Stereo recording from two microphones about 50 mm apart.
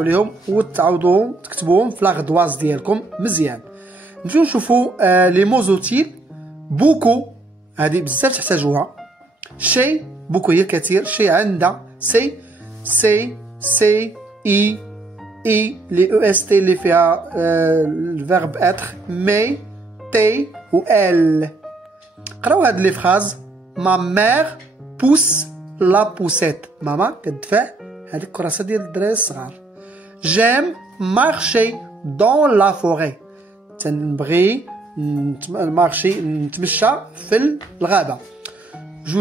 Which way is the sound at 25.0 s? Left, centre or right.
Right.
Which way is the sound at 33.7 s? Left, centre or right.
Right.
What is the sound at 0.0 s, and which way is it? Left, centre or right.
Speech, right.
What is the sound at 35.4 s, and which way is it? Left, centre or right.
Speech, right.